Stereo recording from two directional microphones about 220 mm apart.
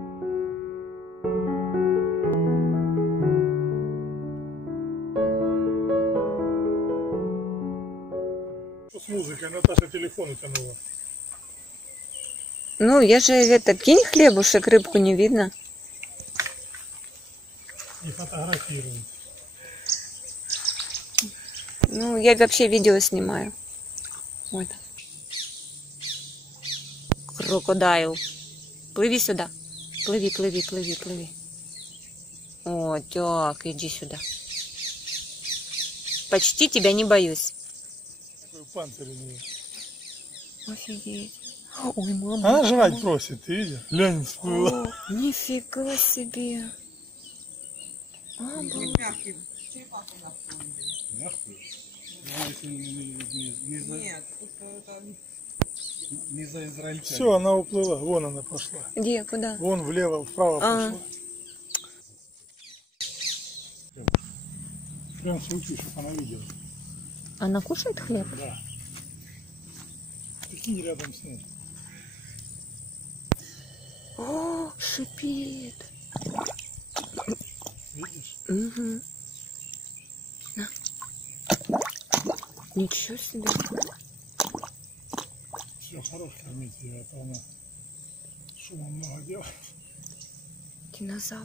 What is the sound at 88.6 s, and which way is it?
Speech, 40° left (ahead or behind).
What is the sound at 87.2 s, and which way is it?
Speech, 35° left (ahead or behind).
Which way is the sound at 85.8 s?
40° left (ahead or behind).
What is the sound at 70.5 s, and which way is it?
Speech, 45° left (ahead or behind).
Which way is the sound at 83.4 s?
10° right (ahead or behind).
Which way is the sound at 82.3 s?
10° left (ahead or behind).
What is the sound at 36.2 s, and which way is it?
Speech, 5° left (ahead or behind).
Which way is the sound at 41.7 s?
10° left (ahead or behind).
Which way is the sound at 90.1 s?
20° left (ahead or behind).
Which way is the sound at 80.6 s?
5° left (ahead or behind).